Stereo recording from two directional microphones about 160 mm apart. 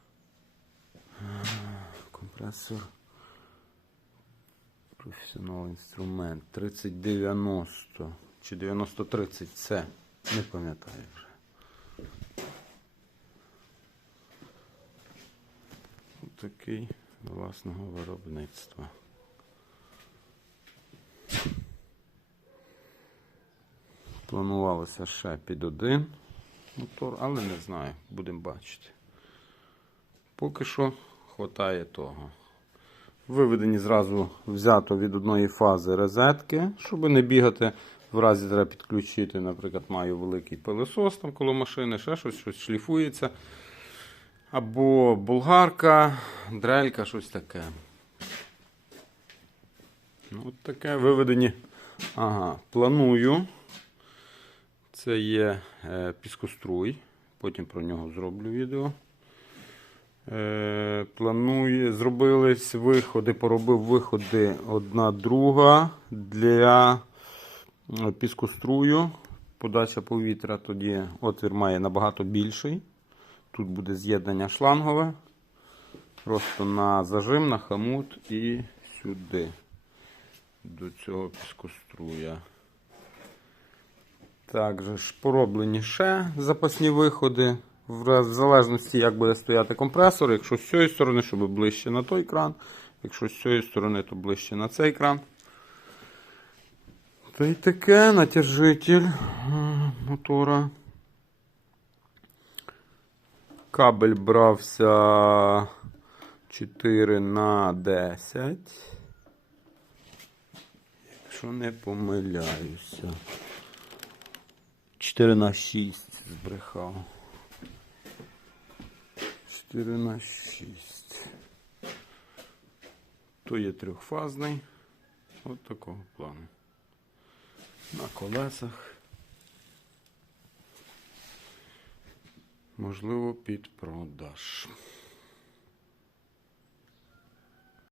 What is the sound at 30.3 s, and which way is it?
Speech, centre (ahead or behind).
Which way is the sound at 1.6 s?
10° left (ahead or behind).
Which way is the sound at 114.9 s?
10° left (ahead or behind).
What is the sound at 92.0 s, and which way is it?
Speech, 20° left (ahead or behind).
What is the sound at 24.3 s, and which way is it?
Speech, 15° left (ahead or behind).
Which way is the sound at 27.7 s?
Centre (ahead or behind).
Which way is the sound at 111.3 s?
10° left (ahead or behind).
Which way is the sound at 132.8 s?
Centre (ahead or behind).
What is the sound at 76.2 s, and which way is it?
Speech, 15° left (ahead or behind).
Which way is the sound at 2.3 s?
20° left (ahead or behind).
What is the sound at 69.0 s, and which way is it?
Speech, 20° left (ahead or behind).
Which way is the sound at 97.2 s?
10° left (ahead or behind).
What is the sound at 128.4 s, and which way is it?
Speech, 5° left (ahead or behind).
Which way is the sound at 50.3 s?
Centre (ahead or behind).